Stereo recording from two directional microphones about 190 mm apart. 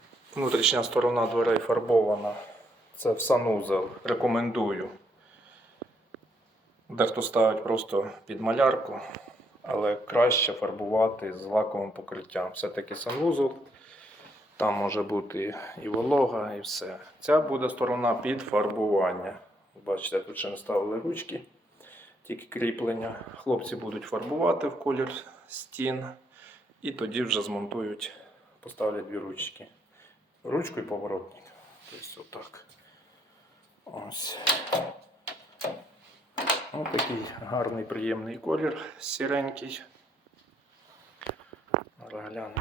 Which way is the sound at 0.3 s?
5° right (ahead or behind).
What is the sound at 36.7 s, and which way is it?
Speech, 25° left (ahead or behind).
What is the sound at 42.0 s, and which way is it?
Speech, 5° left (ahead or behind).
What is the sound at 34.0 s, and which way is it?
Speech, 20° left (ahead or behind).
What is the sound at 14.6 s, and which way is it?
Speech, 10° left (ahead or behind).